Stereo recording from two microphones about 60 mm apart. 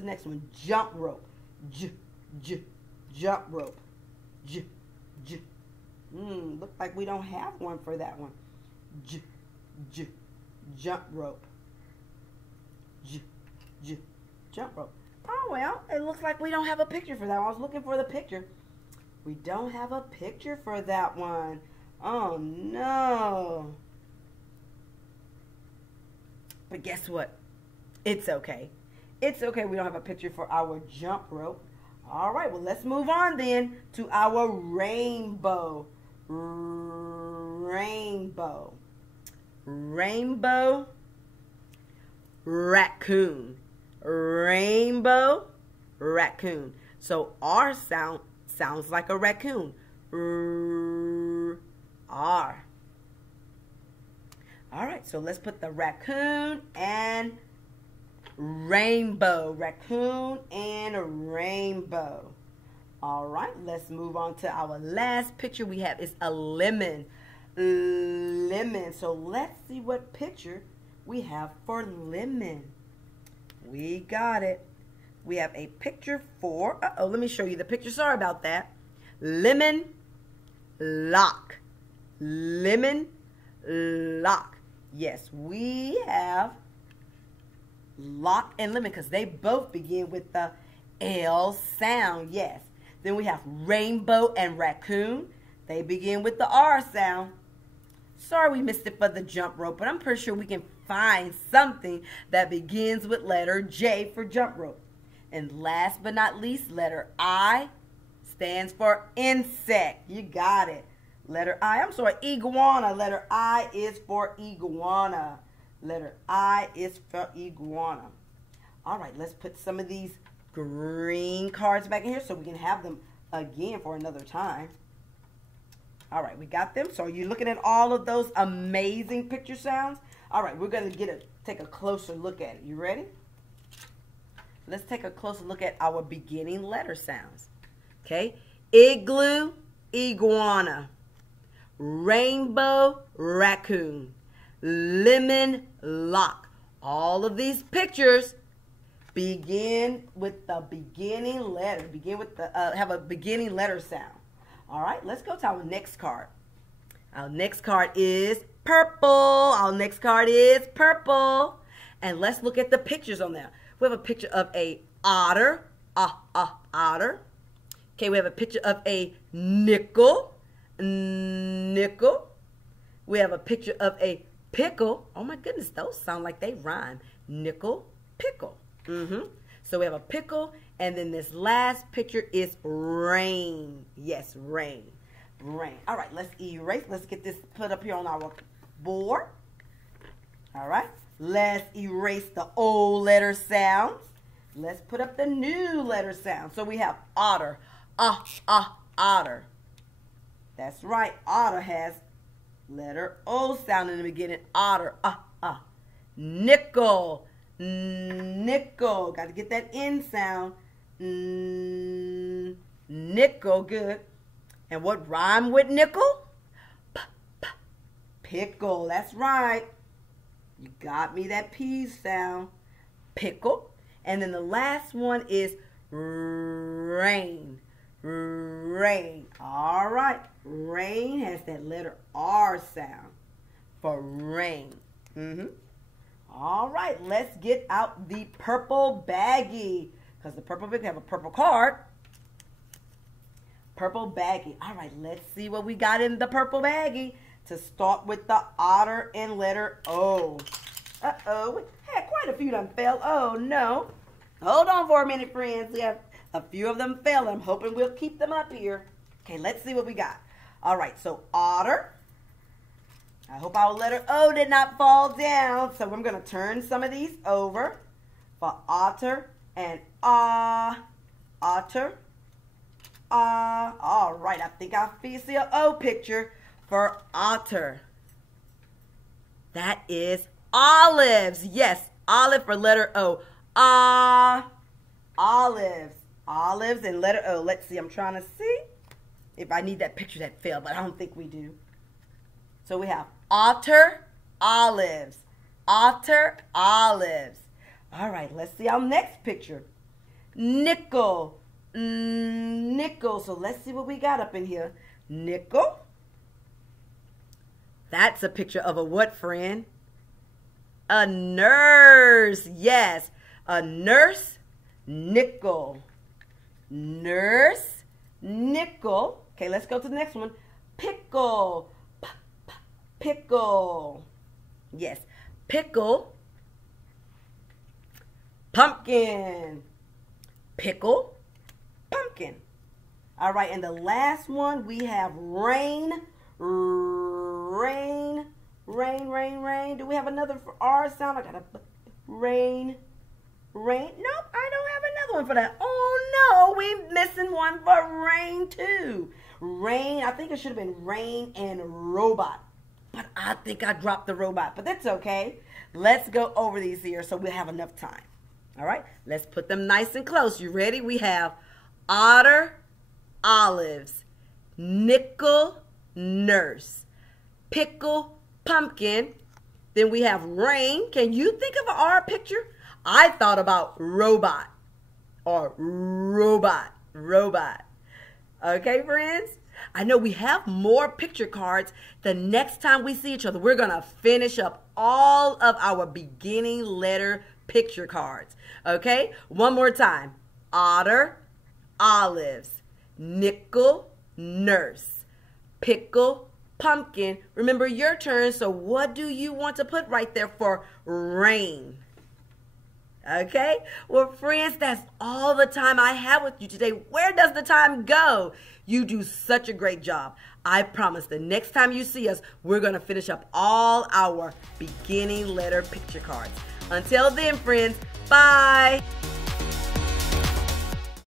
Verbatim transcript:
The next one, jump rope. J, j, jump rope. J, j. Hmm, look like we don't have one for that one. J, j, jump rope. J, j, jump rope. Oh, well, it looks like we don't have a picture for that one. I was looking for the picture. We don't have a picture for that one. Oh, no. But guess what? It's okay. It's okay we don't have a picture for our jump rope. All right, well, let's move on then to our rainbow. Rainbow. Rainbow raccoon. Rainbow raccoon. So R sound sounds like a raccoon. R. All right, so let's put the raccoon and rainbow. Raccoon and rainbow. All right, let's move on to our last picture we have is a lemon. Lemon. So let's see what picture we have for lemon. We got it. We have a picture for, uh-oh, let me show you the picture. Sorry about that. Lemon lock. Lemon lock. Yes, we have lock and lemon because they both begin with the L sound. Yes. Then we have rainbow and raccoon. They begin with the R sound. Sorry we missed it for the jump rope, but I'm pretty sure we can find something that begins with letter J for jump rope. And last but not least, letter I stands for insect. You got it. Letter I, I'm sorry, iguana. Letter I is for iguana. Letter I is for iguana. All right, let's put some of these green cards back in here so we can have them again for another time. All right, we got them. So you're looking at all of those amazing picture sounds. All right, we're going to get a take a closer look at it. You ready? Let's take a closer look at our beginning letter sounds. Okay, igloo, iguana. Rainbow, raccoon. Lemon, lock. All of these pictures begin with the beginning letter. Begin with the uh, have a beginning letter sound. All right, let's go to our next card. Our next card is purple. Our next card is purple. And let's look at the pictures on there. We have a picture of a otter. Ah, ah, otter. Okay, we have a picture of a nickel. Nickel. We have a picture of a pickle. Oh my goodness, those sound like they rhyme. Nickel, pickle. Mm-hmm. So we have a pickle, and then this last picture is rain. Yes, rain. Rain. All right, let's erase. Let's get this put up here on our board. All right. Let's erase the old letter sounds. Let's put up the new letter sounds. So we have otter. Ah, ah, otter. That's right. Otter has letter O sound in the beginning. Otter. Ah, ah. Nickel. Nickel. Got to get that N sound. Nickel. Good. And what rhyme with nickel? P, p, pickle. That's right. You got me that P sound. pickle. And then the last one is rain. Rain. All right. Rain has that letter R sound for rain. Mm-hmm. All right. Let's get out the purple baggie. Because the purple baggie have a purple card. Purple baggie. All right. Let's see what we got in the purple baggie. To start with the otter and letter O. Uh-oh. We had quite a few of them fell. Oh, no. Hold on for a minute, friends. We have a few of them fell. I'm hoping we'll keep them up here. Okay, let's see what we got. All right, so otter. I hope our letter O did not fall down. So I'm going to turn some of these over for otter and ah. Otter. Ah. All right, I think I see an O picture for otter. That is olives. Yes, olive for letter O. Ah, olives. Olives and letter O. Let's see. I'm trying to see if I need that picture that fell, but I don't think we do. So we have otter, olives. Otter, olives. All right, let's see our next picture. Nickel. Mm, nickel. So let's see what we got up in here. Nickel. That's a picture of a what, friend? A nurse. Yes. A nurse. Nickel. Nurse. Nickel. Okay, let's go to the next one. Pickle. P -p pickle. Yes. Pickle. Pumpkin. Pickle. Pumpkin. All right, and the last one we have rain. Rain. Rain, rain, rain. Do we have another for R sound? I got a rain. Rain. Nope, I don't have another one for that. Oh, no, we're missing one for rain, too. Rain. I think it should have been rain and robot. But I think I dropped the robot. But that's okay. Let's go over these here so we'll have enough time. All right, let's put them nice and close. You ready? We have otter, olives, nickel, nurse, pickle, pumpkin. Then we have rain. Can you think of our picture? I thought about robot or robot, robot. Okay, friends? I know we have more picture cards. The next time we see each other, we're going to finish up all of our beginning letter picture cards. Okay? One more time. Otter, olives, nickel, nurse, pickle, pumpkin. Remember your turn, so what do you want to put right there for rain? Okay? Well, friends, that's all the time I have with you today. Where does the time go? You do such a great job. I promise the next time you see us, we're going to finish up all our beginning letter picture cards. Until then, friends, bye.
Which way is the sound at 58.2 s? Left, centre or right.
Centre.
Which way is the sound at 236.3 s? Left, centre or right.
Centre.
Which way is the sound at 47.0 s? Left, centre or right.
Left.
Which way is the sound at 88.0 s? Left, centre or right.
Centre.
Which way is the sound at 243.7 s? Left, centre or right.
Centre.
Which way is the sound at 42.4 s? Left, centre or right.
Centre.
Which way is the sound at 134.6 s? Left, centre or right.
Centre.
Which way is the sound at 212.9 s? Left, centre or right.
Centre.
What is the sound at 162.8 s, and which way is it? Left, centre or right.
Speech, centre.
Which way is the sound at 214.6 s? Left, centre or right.
Centre.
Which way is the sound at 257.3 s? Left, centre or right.
Centre.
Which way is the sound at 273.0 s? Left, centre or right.
Centre.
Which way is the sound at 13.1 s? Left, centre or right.
Centre.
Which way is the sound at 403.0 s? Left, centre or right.
Centre.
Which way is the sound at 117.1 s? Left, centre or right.
Centre.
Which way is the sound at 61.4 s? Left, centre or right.
Centre.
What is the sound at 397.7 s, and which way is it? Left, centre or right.
Speech, centre.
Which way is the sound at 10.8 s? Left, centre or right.
Centre.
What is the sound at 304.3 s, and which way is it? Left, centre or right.
Speech, centre.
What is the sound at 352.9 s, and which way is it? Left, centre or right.
A woman's voice, centre.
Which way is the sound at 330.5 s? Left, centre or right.
Centre.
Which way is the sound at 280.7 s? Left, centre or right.
Centre.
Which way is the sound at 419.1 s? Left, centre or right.
Centre.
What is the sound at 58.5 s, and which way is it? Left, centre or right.
Speech, centre.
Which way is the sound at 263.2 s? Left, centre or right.
Centre.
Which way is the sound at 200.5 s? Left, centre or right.
Centre.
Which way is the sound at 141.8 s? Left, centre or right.
Left.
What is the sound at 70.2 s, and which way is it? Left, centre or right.
A woman's voice, centre.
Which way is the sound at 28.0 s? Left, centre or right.
Centre.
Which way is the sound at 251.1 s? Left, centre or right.
Centre.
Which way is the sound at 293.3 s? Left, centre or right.
Centre.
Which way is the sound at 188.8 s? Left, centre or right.
Centre.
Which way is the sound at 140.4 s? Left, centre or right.
Centre.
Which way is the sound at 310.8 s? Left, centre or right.
Centre.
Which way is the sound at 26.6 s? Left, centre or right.
Centre.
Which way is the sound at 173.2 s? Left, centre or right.
Centre.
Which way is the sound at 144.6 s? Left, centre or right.
Centre.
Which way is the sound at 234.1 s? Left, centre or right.
Centre.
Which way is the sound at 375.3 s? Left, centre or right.
Centre.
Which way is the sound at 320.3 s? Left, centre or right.
Centre.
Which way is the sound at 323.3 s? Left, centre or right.
Centre.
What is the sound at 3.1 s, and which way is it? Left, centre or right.
A woman's voice, centre.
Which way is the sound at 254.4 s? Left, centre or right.
Centre.